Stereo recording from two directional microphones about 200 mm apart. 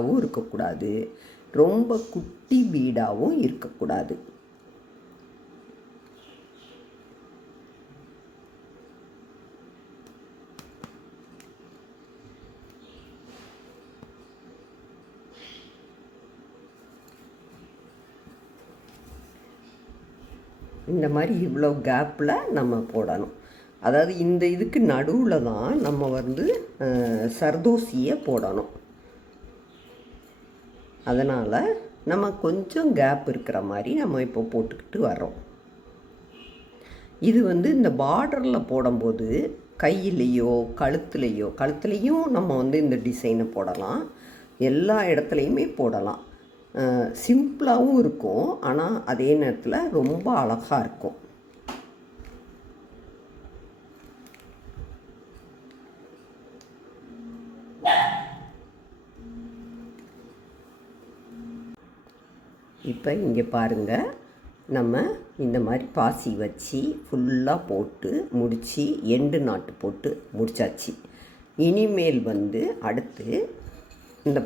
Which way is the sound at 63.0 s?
10° left (ahead or behind).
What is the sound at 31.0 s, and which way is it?
Speech, centre (ahead or behind).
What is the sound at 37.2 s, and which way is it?
Speech, centre (ahead or behind).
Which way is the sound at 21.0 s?
10° left (ahead or behind).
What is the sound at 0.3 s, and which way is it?
A woman's voice, 20° left (ahead or behind).